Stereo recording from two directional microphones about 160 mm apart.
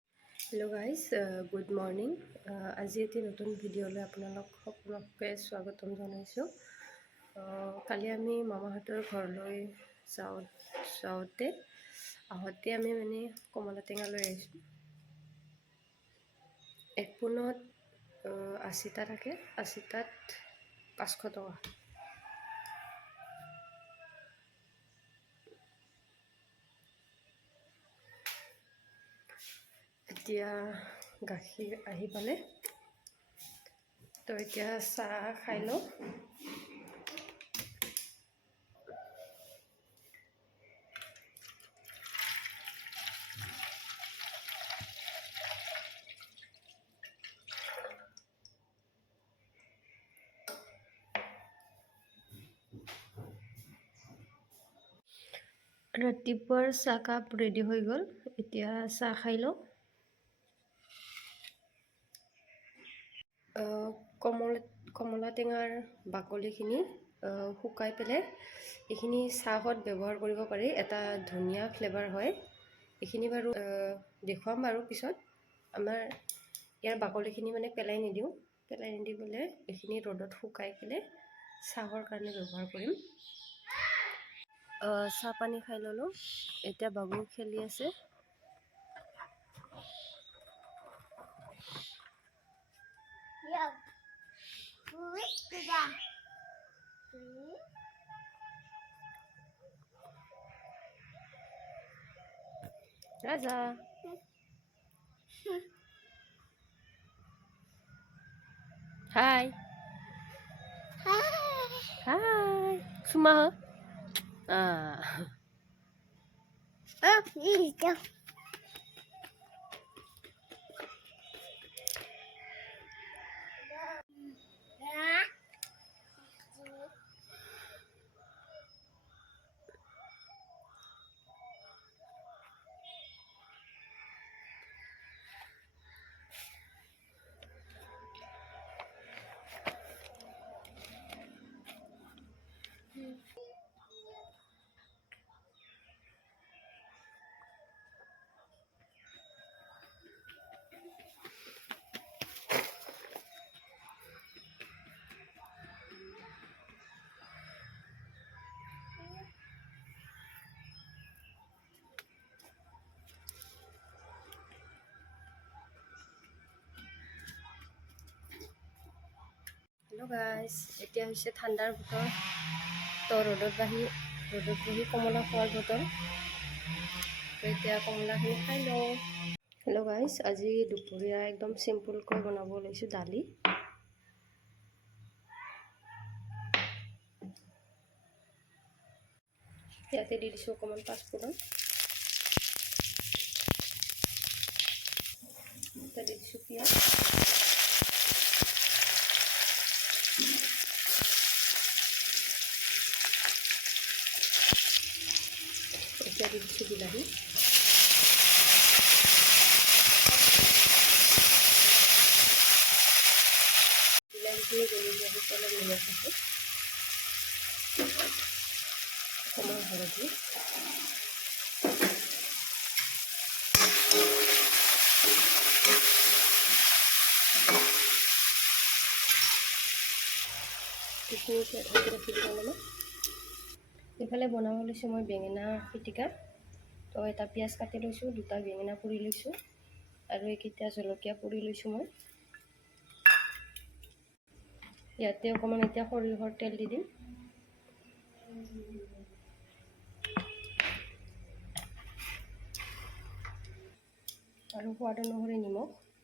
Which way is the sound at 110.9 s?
25° left (ahead or behind).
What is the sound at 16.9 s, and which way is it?
Speech, 15° left (ahead or behind).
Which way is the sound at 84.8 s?
5° left (ahead or behind).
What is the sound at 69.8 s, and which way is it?
Speech, 15° left (ahead or behind).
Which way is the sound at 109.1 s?
10° right (ahead or behind).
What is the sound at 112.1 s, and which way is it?
A child's voice, 20° right (ahead or behind).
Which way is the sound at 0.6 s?
5° left (ahead or behind).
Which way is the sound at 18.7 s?
20° left (ahead or behind).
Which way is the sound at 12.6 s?
5° left (ahead or behind).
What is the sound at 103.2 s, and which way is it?
Speech, 10° right (ahead or behind).